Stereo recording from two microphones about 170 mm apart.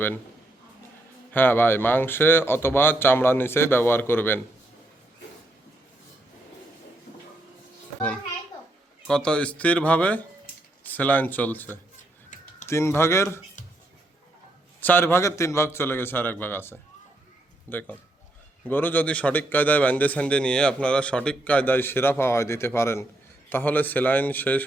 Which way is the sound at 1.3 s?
10° left (ahead or behind).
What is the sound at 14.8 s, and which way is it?
A man's voice, 15° left (ahead or behind).